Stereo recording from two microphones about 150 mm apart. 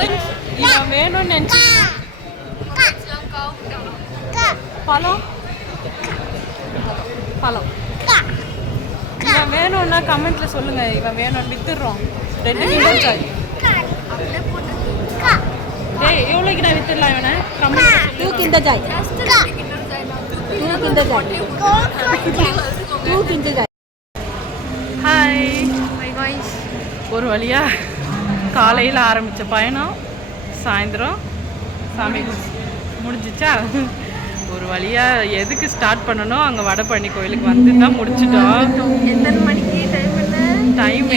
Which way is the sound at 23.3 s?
30° right (ahead or behind).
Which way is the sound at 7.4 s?
20° left (ahead or behind).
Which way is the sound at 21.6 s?
25° right (ahead or behind).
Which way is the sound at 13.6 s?
50° right (ahead or behind).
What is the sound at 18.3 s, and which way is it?
A child's voice, 30° right (ahead or behind).